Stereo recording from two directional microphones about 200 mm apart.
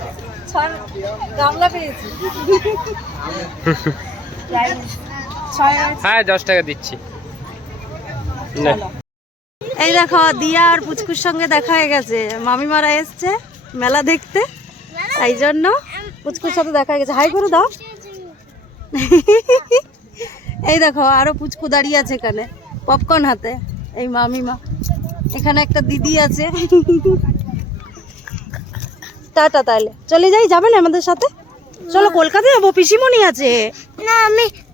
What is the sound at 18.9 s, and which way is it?
Speech, 10° left (ahead or behind).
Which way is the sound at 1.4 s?
25° right (ahead or behind).